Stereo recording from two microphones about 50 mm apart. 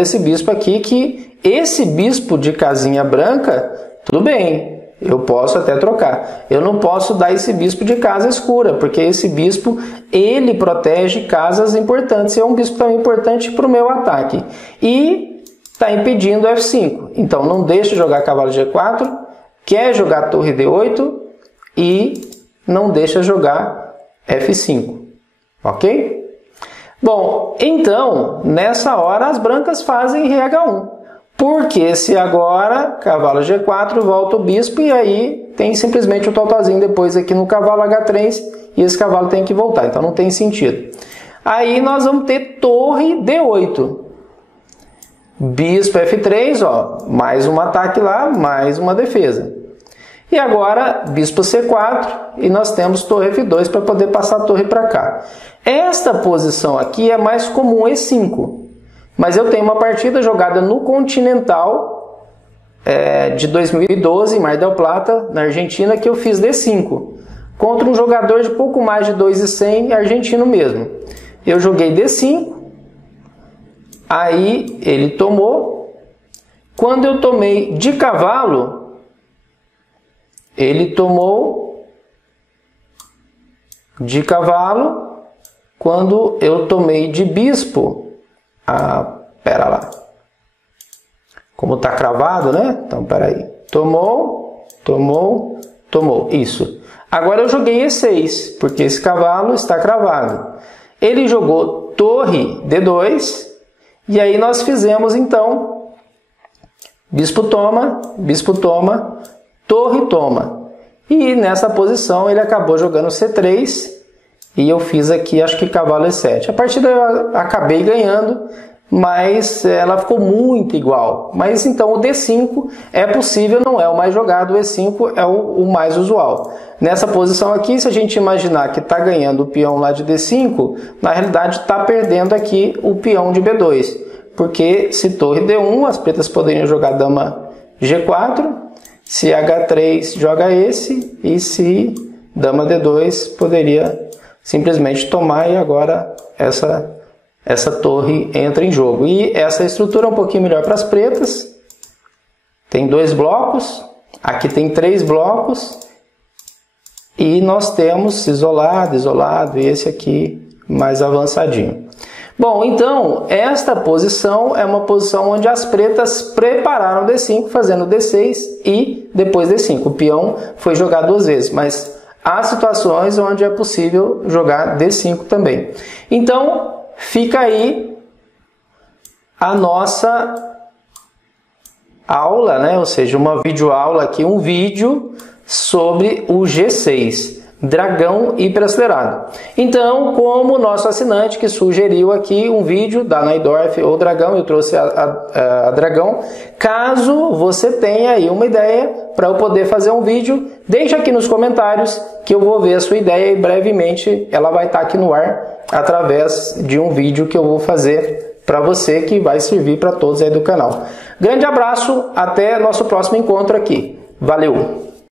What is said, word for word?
esse bispo aqui que esse bispo de casinha branca, tudo bem, eu posso até trocar. Eu não posso dar esse bispo de casa escura, porque esse bispo, ele protege casas importantes. É um bispo tão importante para o meu ataque. E está impedindo o F cinco. Então não deixa jogar cavalo G quatro, quer jogar torre D oito e não deixa jogar F cinco. Ok? Bom, então, nessa hora as brancas fazem Rei H um. Porque se agora, cavalo G quatro, volta o bispo e aí tem simplesmente o totozinho depois aqui no cavalo H três e esse cavalo tem que voltar, então não tem sentido. Aí nós vamos ter torre D oito. Bispo F três, ó, mais um ataque lá, mais uma defesa. E agora, bispo C quatro e nós temos torre F dois para poder passar a torre para cá. Esta posição aqui é mais comum, E cinco. Mas eu tenho uma partida jogada no Continental é, de dois mil e doze, em Mar del Plata, na Argentina, que eu fiz D cinco. Contra um jogador de pouco mais de dois mil e cem, argentino mesmo. Eu joguei D cinco, aí ele tomou. Quando eu tomei de cavalo, ele tomou de cavalo. Quando eu tomei de bispo, ah, pera lá, como está cravado, né? Então, pera aí, tomou, tomou, tomou, isso. Agora eu joguei E seis, porque esse cavalo está cravado. Ele jogou torre D dois, e aí nós fizemos, então, bispo toma, bispo toma, torre toma. E nessa posição ele acabou jogando C três, e eu fiz aqui, acho que cavalo E sete. A partida eu acabei ganhando, mas ela ficou muito igual. Mas então o D cinco é possível, não é o mais jogado, o E cinco é o, o mais usual. Nessa posição aqui, se a gente imaginar que está ganhando o peão lá de D cinco, na realidade está perdendo aqui o peão de B dois. Porque se torre D um, as pretas poderiam jogar dama G quatro, se H três joga esse, e se dama D dois poderia simplesmente tomar, e agora essa, essa torre entra em jogo. E essa estrutura é um pouquinho melhor para as pretas. Tem dois blocos, aqui tem três blocos, e nós temos isolado, isolado, e esse aqui mais avançadinho. Bom, então, esta posição é uma posição onde as pretas prepararam D cinco, fazendo D seis e depois D cinco. O peão foi jogado duas vezes, mas há situações onde é possível jogar D cinco também. Então, fica aí a nossa aula, né? Ou seja, uma videoaula aqui, um vídeo sobre o G seis, dragão hiperacelerado. Então, como o nosso assinante que sugeriu aqui um vídeo da Najdorf ou dragão, eu trouxe a, a, a dragão. Caso você tenha aí uma ideia para eu poder fazer um vídeo, deixa aqui nos comentários que eu vou ver a sua ideia e brevemente ela vai estar aqui no ar através de um vídeo que eu vou fazer para você, que vai servir para todos aí do canal. Grande abraço, até nosso próximo encontro aqui. Valeu!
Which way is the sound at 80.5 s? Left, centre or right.
Centre.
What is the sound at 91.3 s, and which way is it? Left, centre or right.
Speech, centre.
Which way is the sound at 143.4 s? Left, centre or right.
Centre.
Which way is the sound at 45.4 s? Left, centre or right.
Centre.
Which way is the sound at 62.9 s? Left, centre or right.
Centre.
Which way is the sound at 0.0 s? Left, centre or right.
Centre.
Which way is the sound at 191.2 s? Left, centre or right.
Centre.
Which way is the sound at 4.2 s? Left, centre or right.
Left.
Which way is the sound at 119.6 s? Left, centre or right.
Centre.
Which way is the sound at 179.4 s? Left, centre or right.
Centre.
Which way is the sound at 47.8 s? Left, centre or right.
Centre.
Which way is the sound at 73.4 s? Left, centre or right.
Centre.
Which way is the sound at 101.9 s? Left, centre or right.
Centre.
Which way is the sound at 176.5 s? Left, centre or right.
Centre.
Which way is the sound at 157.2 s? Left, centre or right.
Centre.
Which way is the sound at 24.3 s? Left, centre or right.
Centre.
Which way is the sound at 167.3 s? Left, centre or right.
Centre.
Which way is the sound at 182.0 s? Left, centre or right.
Centre.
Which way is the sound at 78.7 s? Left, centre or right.
Centre.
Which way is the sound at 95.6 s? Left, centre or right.
Centre.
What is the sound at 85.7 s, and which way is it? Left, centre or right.
Speech, centre.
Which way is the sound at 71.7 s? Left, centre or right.
Centre.